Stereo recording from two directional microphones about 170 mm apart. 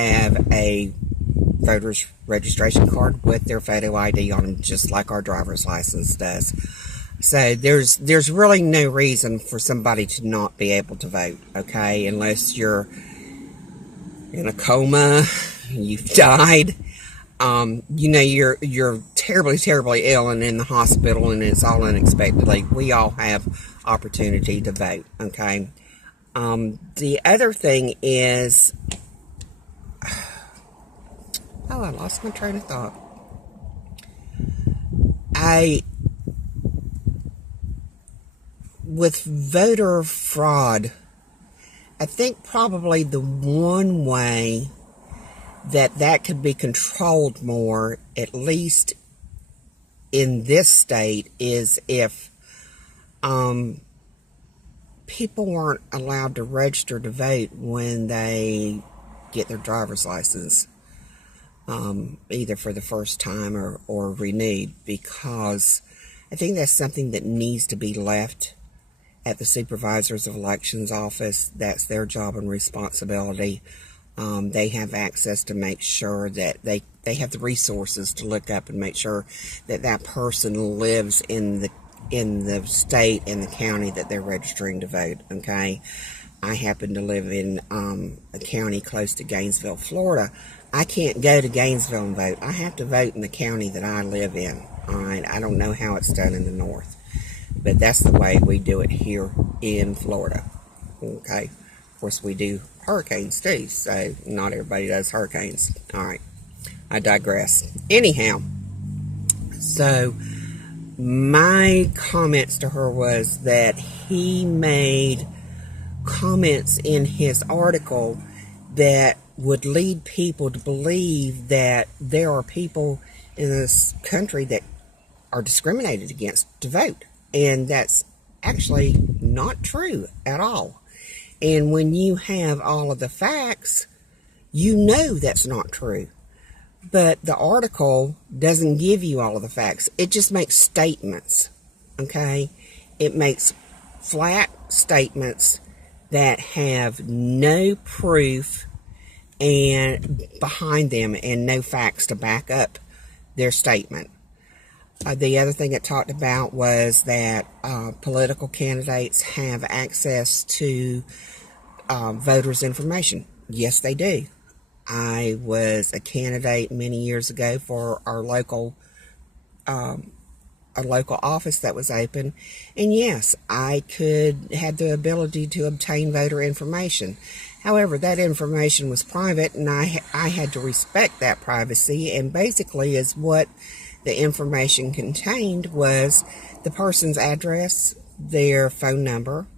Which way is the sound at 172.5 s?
50° right (ahead or behind).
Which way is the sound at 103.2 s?
50° right (ahead or behind).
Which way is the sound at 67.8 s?
45° right (ahead or behind).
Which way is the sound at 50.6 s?
50° right (ahead or behind).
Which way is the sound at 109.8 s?
45° right (ahead or behind).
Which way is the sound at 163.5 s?
55° right (ahead or behind).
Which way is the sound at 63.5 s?
20° right (ahead or behind).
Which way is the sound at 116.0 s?
45° right (ahead or behind).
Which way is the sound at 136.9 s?
50° right (ahead or behind).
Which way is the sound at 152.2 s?
50° right (ahead or behind).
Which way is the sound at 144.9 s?
55° right (ahead or behind).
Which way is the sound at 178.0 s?
50° right (ahead or behind).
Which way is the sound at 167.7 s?
20° right (ahead or behind).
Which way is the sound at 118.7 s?
50° right (ahead or behind).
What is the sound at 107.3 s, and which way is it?
Speech, 55° right (ahead or behind).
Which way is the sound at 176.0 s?
50° right (ahead or behind).